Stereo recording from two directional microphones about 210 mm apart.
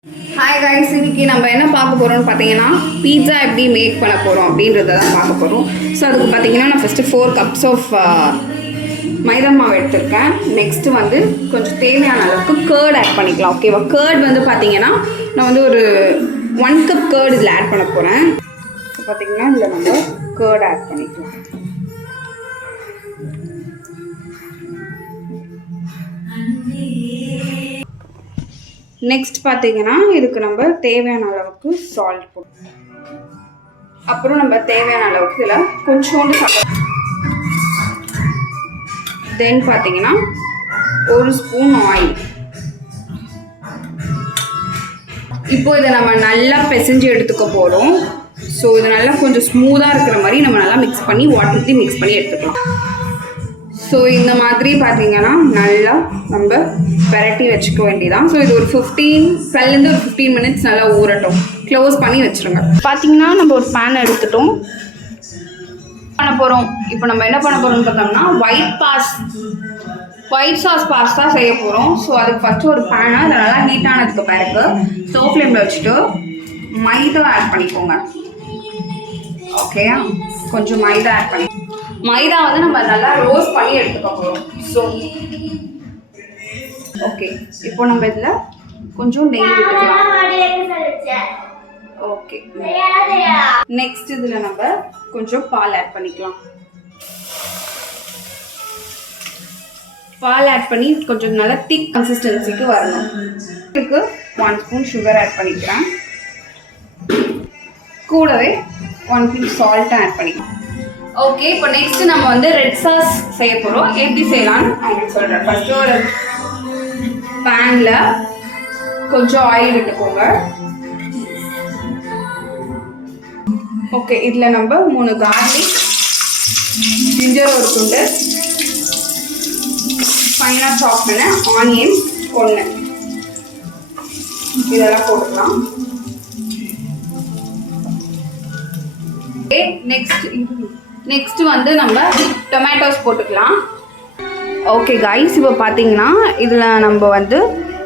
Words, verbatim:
Hi guys, இன்னைக்கு நம்ம என்ன பார்க்க போகிறோம்னு பார்த்தீங்கன்னா பீட்சா எப்படி மேக் பண்ண போகிறோம் அப்படின்றத தான் பார்க்க போகிறோம். ஸோ அதுக்கு பார்த்தீங்கன்னா நான் ஃபஸ்ட்டு ஃபோர் கப்ஸ் ஆஃப் மைதா மாவு எடுத்திருக்கேன். நெக்ஸ்ட்டு வந்து கொஞ்சம் தேவையான அளவுக்கு கேர்ட் ஆட் பண்ணிக்கலாம். ஓகேவா? கேர்ட் வந்து பார்த்தீங்கன்னா நான் வந்து ஒரு ஒன் கப் கேர்டு இதில் ஆட் பண்ண போகிறேன். ஸோ பார்த்தீங்கன்னா இதில் நம்ம கேர்ட் ஆட் பண்ணிக்கலாம். நெக்ஸ்ட் பார்த்தீங்கன்னா இதுக்கு நம்ம தேவையான அளவுக்கு சால்ட் போடுவோம். அப்புறம் நம்ம தேவையான அளவுக்கு இதில் கொஞ்சோண்டு சாப்பிட, தென் பார்த்தீங்கன்னா ஒரு ஸ்பூன் ஆயில். இப்போ இதை நம்ம நல்லா பிசைஞ்சு எடுத்துக்க போகிறோம். ஸோ இது நல்லா கொஞ்சம் ஸ்மூத்தாக இருக்கிற மாதிரி நம்ம நல்லா மிக்ஸ் பண்ணி வாட்டர் ஊற்றி மிக்ஸ் பண்ணி எடுத்துக்கலாம். ஸோ இந்த மாதிரி பார்த்தீங்கன்னா நல்லா நம்ம பெரட்டி வச்சுக்க வேண்டியதான். ஸோ இது ஒரு ஃபிஃப்டீன் டுவெல்லேருந்து ஒரு ஃபிஃப்டீன் மினிட்ஸ் நல்லா ஊறட்டும். க்ளோஸ் பண்ணி வச்சுருங்க. பார்த்தீங்கன்னா நம்ம ஒரு பேன் எடுத்துட்டோம் பண்ண போகிறோம். இப்போ நம்ம என்ன பண்ண போகிறோம்னு பார்த்தோம்னா white pass white sauce pasta செய்ய போகிறோம். ஸோ அதுக்கு ஃபஸ்ட்டு ஒரு பேனை அதை நல்லா ஹீட் ஆனதுக்கு பிறகு ஸ்லோ ஃப்ளேமில் வச்சுட்டு மைதா ஆட் பண்ணிக்கோங்க. ஓகே, கொஞ்சம் மைதா ஆட் பண்ணி மைதா வந்து நம்ம நல்லா ரோஸ்ட் பண்ணி எடுத்துக்க போகிறோம். ஸோ ஓகே, இப்போ நம்ம இதில் கொஞ்சம் நெய் விட்டுக்கலாம். ஓகே, நெக்ஸ்ட் இதில் நம்ம கொஞ்சம் பால் ஆட் பண்ணிக்கலாம். பால் ஆட் பண்ணி கொஞ்சம் நல்லா திக் கன்சிஸ்டன்சிக்கு வரணும். இதுக்கு ஒன் ஸ்பூன் சுகர் ஆட் பண்ணிக்கிறேன். கூடவே ஒன் பிஞ்ச் சால்ட் ஆட் பண்ணிக்கலாம். ஓகே, இப்போ நெக்ஸ்ட் நம்ம வந்து ரெட் சாஸ் செய்ய போகிறோம். எப்படி செய்யலாம்னு உங்களுக்கு சொல்கிறேன். ஃபஸ்ட்டு ஒரு பேனில் கொஞ்சம் ஆயில் விட்டுக்கோங்க. ஓகே, இதில் நம்ம மூணு கார்லிக், ஜிஞ்சர் ஒரு துண்டு, ஃபைனாக சாப் பண்ண ஆனியன் ஒன்று, இதெல்லாம் போட்டுக்கலாம். நெக்ஸ்ட் நெக்ஸ்ட் வந்து நம்ம டொமேட்டோஸ் போட்டுக்கலாம். ஓகே கைஸ், இப்போ பார்த்தீங்கன்னா இதில் நம்ம வந்து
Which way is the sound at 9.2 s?
55° right (ahead or behind).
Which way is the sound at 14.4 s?
50° right (ahead or behind).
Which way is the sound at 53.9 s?
45° right (ahead or behind).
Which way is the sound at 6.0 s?
45° right (ahead or behind).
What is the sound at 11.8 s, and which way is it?
A woman's voice, 60° right (ahead or behind).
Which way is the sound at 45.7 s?
55° right (ahead or behind).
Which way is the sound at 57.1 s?
55° right (ahead or behind).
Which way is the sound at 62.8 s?
5° left (ahead or behind).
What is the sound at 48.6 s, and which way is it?
A woman's voice, 55° right (ahead or behind).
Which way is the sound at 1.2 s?
50° right (ahead or behind).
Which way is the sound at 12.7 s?
40° right (ahead or behind).